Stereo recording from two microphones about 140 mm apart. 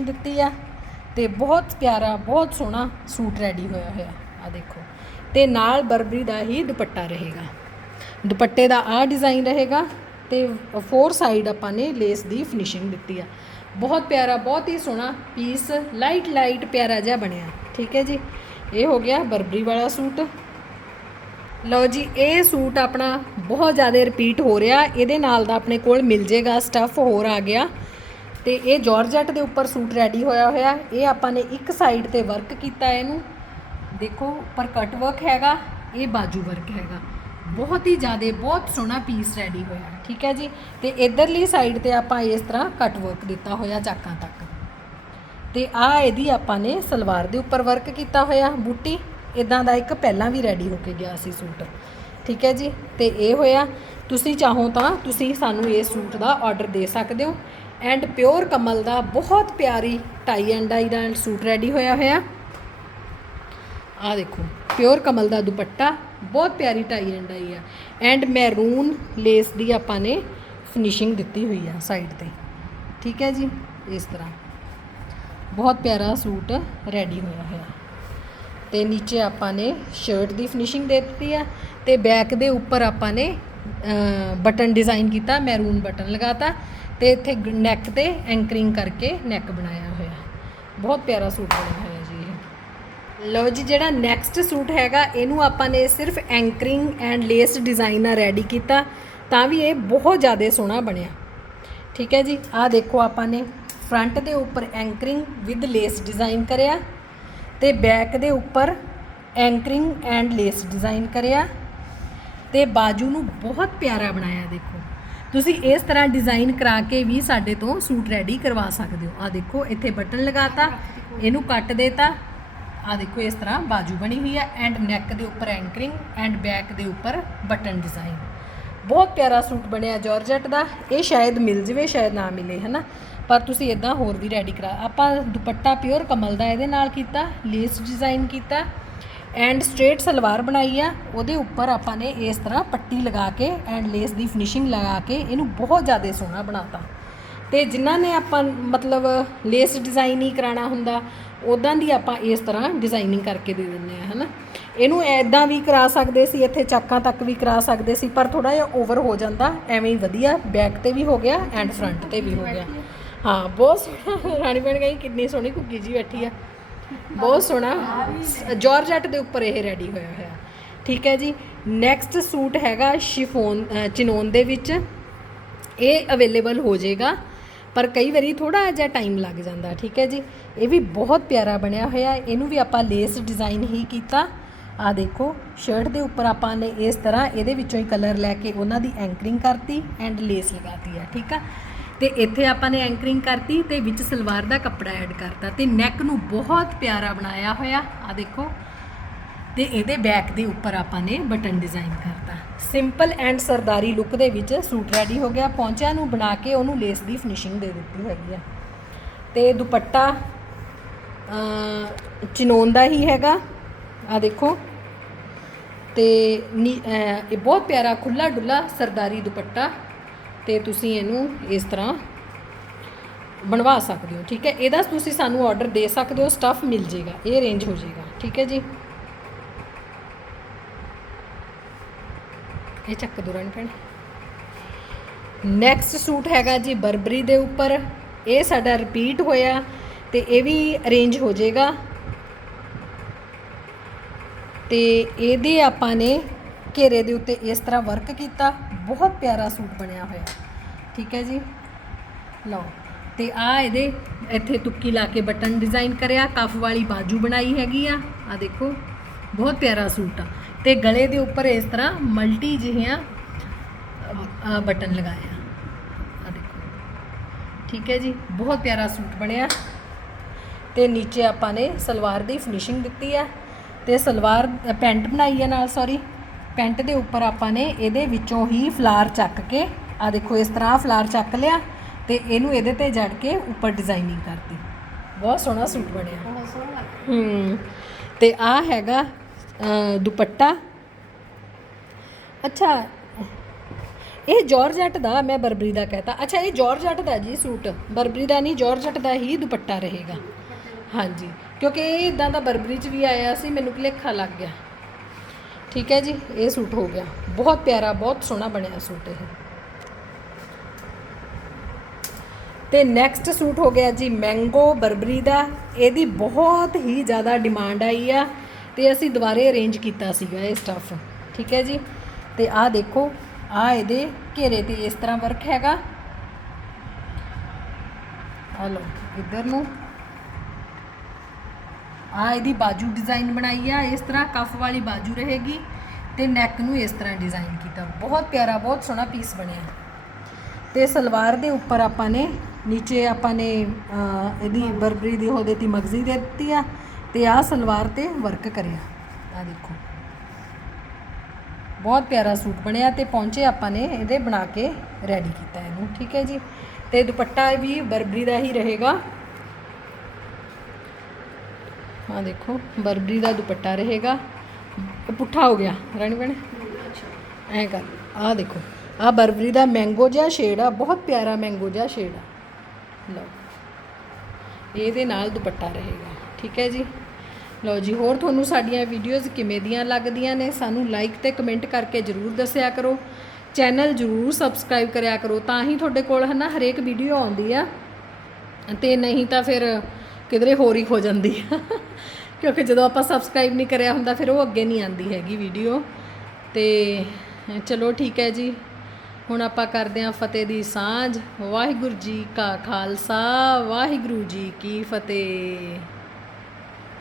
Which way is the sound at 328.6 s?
10° left (ahead or behind).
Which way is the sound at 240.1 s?
Centre (ahead or behind).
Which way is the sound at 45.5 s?
5° left (ahead or behind).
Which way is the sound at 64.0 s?
Centre (ahead or behind).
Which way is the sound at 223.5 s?
Centre (ahead or behind).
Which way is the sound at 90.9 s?
5° right (ahead or behind).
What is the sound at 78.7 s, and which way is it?
A woman's voice, 5° right (ahead or behind).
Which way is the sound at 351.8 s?
15° right (ahead or behind).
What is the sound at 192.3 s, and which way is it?
A woman's voice, centre (ahead or behind).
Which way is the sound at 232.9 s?
Centre (ahead or behind).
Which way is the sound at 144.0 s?
Centre (ahead or behind).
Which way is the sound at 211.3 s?
5° left (ahead or behind).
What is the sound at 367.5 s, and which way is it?
A woman's voice, 10° left (ahead or behind).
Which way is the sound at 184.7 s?
10° left (ahead or behind).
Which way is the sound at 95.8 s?
5° right (ahead or behind).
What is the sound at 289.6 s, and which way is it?
A woman's voice, centre (ahead or behind).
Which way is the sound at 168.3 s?
Centre (ahead or behind).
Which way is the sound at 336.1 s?
20° right (ahead or behind).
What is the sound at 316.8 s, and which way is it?
A woman's voice, 5° left (ahead or behind).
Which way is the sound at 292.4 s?
15° right (ahead or behind).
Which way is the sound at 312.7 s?
20° right (ahead or behind).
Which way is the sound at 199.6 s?
Centre (ahead or behind).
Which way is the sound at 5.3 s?
Centre (ahead or behind).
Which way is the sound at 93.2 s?
5° right (ahead or behind).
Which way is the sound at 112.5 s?
Centre (ahead or behind).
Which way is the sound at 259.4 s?
Centre (ahead or behind).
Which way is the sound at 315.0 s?
15° right (ahead or behind).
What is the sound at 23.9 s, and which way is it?
A woman's voice, 10° right (ahead or behind).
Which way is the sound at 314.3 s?
Centre (ahead or behind).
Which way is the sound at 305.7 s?
Centre (ahead or behind).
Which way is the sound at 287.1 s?
5° right (ahead or behind).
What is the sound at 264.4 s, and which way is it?
A woman's voice, centre (ahead or behind).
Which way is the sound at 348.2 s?
25° right (ahead or behind).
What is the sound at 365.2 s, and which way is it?
Speech, 10° left (ahead or behind).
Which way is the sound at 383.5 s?
Centre (ahead or behind).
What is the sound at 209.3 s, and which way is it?
Speech, 10° left (ahead or behind).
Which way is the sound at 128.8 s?
5° left (ahead or behind).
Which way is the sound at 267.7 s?
5° left (ahead or behind).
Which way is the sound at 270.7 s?
10° right (ahead or behind).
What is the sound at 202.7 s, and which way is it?
A woman's voice, 10° left (ahead or behind).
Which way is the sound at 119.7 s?
20° left (ahead or behind).